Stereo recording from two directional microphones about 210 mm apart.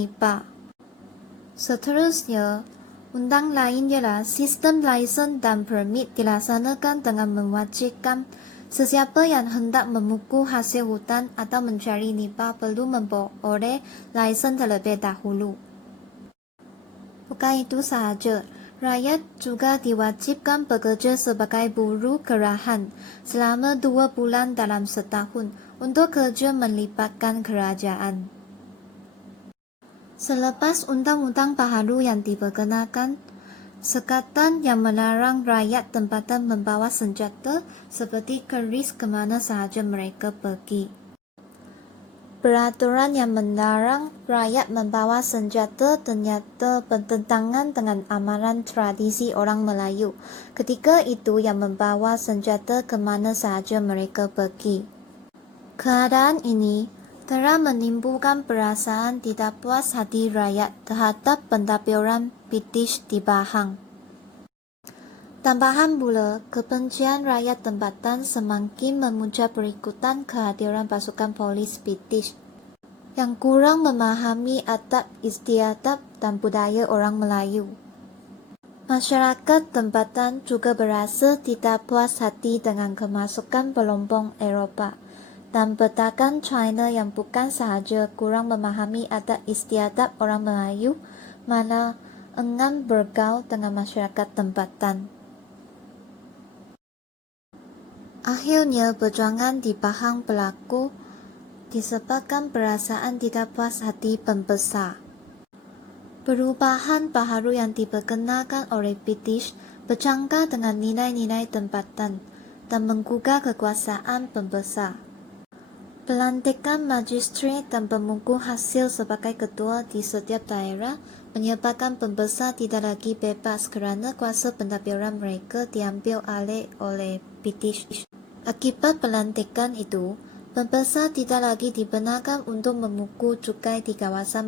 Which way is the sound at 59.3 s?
30° left (ahead or behind).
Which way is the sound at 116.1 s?
30° left (ahead or behind).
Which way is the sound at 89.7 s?
35° left (ahead or behind).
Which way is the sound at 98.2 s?
35° left (ahead or behind).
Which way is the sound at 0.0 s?
40° left (ahead or behind).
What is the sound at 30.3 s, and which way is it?
A woman's voice, 30° left (ahead or behind).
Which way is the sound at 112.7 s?
35° left (ahead or behind).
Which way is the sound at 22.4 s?
40° left (ahead or behind).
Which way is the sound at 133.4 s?
35° left (ahead or behind).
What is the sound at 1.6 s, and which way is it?
A woman's voice, 35° left (ahead or behind).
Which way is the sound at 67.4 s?
35° left (ahead or behind).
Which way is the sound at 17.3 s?
35° left (ahead or behind).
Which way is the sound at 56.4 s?
10° left (ahead or behind).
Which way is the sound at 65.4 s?
35° left (ahead or behind).